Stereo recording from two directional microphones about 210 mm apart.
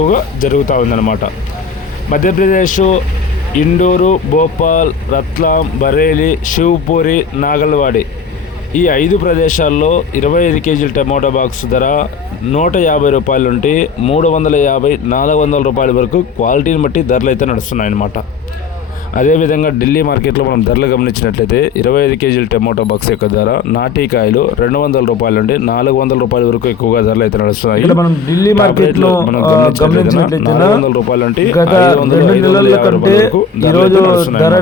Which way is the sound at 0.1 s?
40° left (ahead or behind).